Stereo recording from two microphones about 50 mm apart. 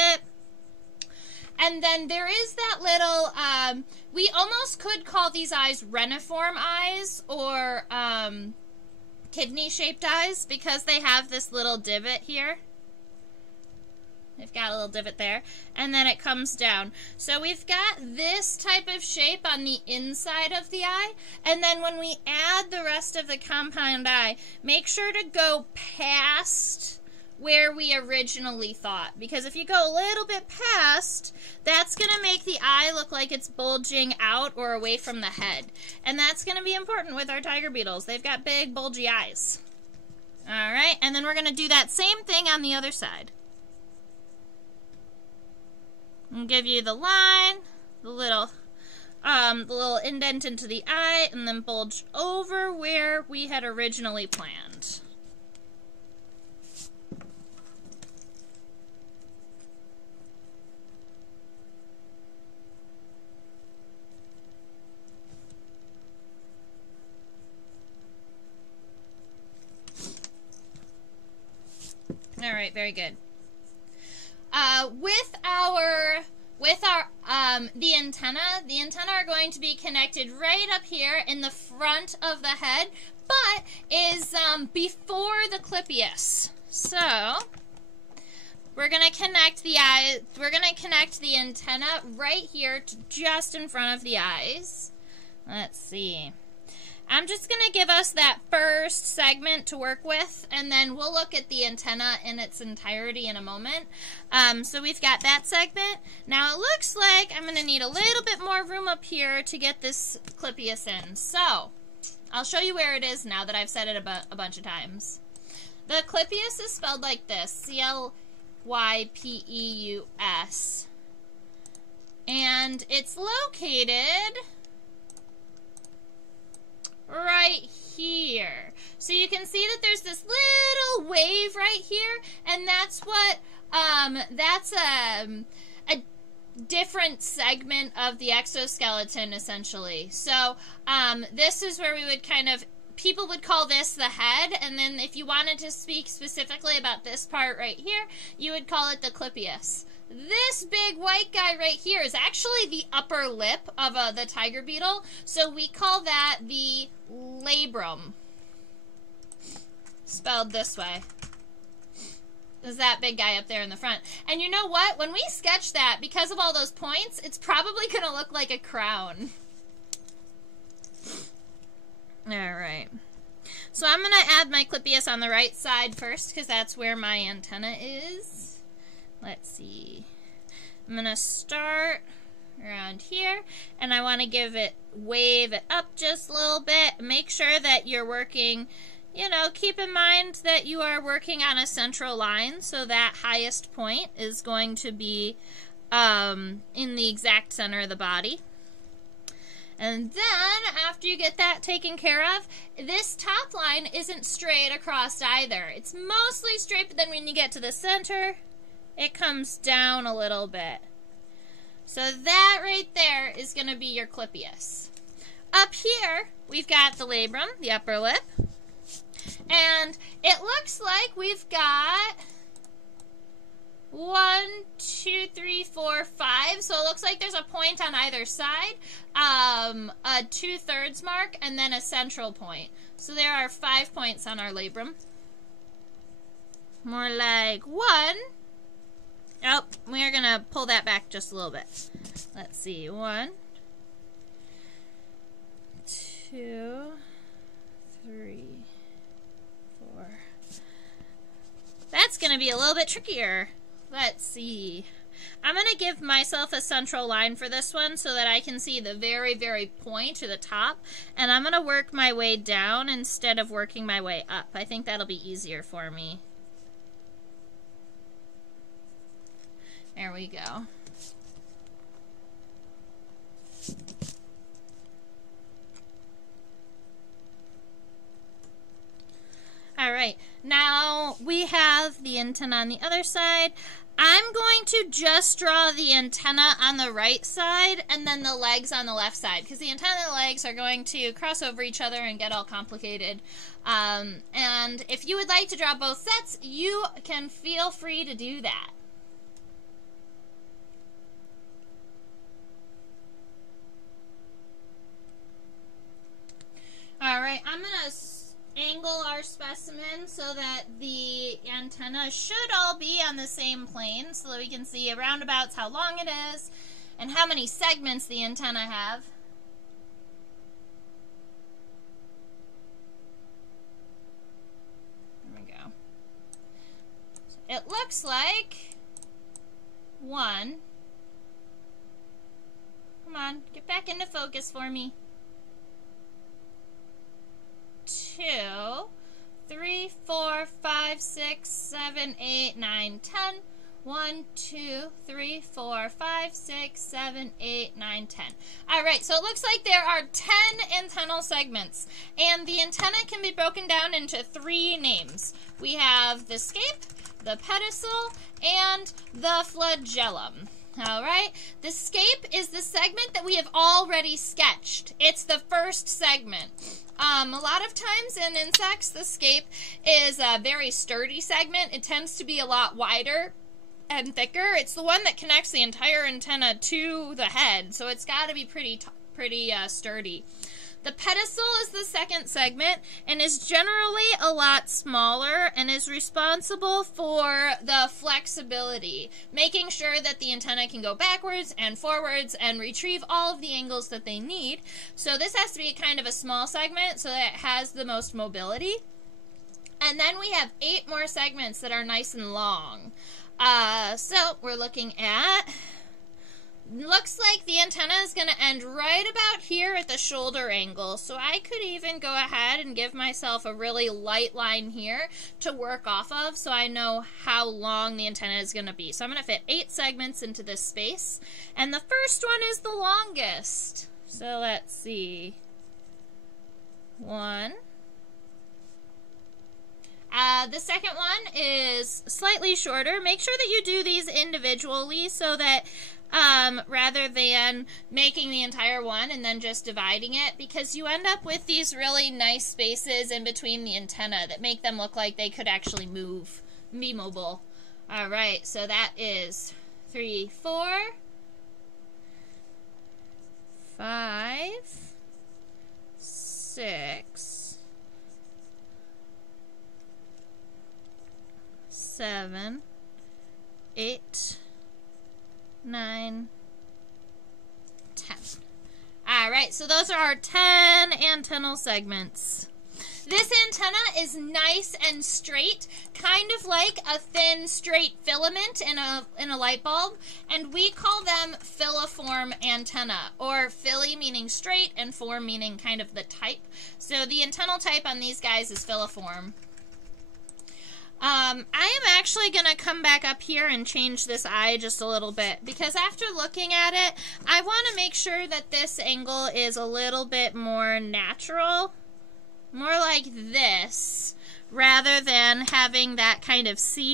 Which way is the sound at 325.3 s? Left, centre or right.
Right.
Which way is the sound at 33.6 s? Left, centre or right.
Right.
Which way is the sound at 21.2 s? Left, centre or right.
Right.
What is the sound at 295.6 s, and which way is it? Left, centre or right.
A woman's voice, right.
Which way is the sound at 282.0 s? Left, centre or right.
Right.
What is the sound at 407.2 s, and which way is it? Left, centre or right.
A woman's voice, centre.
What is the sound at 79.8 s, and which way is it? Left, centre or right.
A woman's voice, right.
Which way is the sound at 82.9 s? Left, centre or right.
Right.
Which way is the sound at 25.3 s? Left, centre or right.
Right.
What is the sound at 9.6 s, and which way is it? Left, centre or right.
A woman's voice, centre.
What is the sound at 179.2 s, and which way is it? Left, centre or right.
Music, right.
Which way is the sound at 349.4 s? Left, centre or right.
Right.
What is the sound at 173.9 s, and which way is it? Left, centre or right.
A woman's voice, centre.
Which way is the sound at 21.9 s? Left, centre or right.
Right.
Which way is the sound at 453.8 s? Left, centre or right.
Right.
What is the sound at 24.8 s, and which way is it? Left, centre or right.
A woman's voice, right.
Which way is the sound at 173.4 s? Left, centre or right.
Right.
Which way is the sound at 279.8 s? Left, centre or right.
Right.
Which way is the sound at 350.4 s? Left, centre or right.
Centre.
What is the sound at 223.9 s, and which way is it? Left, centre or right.
A woman's voice, right.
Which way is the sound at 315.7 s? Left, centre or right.
Right.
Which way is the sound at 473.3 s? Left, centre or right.
Centre.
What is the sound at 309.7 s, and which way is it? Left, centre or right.
A woman's voice, right.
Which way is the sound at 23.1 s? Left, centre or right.
Right.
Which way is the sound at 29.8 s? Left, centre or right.
Right.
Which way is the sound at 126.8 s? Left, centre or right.
Right.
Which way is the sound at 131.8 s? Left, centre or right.
Right.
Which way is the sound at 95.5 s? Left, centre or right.
Right.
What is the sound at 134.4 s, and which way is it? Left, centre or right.
A woman's voice, centre.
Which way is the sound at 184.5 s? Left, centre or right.
Right.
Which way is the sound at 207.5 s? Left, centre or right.
Right.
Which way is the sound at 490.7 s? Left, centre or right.
Right.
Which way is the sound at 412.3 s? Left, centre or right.
Centre.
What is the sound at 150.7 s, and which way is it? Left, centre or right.
A woman's voice, right.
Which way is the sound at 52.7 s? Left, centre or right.
Right.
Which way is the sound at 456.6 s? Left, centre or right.
Right.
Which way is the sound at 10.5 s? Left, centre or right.
Right.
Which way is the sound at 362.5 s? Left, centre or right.
Right.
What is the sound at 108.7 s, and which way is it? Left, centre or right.
A woman's voice, right.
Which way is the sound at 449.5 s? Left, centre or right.
Right.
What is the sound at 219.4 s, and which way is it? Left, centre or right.
Child singing, right.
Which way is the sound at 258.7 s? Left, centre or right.
Right.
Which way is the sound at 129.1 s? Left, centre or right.
Centre.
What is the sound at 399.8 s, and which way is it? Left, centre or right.
A woman's voice, right.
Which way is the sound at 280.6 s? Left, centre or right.
Centre.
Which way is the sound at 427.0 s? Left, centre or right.
Right.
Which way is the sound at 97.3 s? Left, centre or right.
Right.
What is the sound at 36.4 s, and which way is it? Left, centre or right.
A woman's voice, right.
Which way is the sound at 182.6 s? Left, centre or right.
Right.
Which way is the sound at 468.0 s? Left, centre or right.
Centre.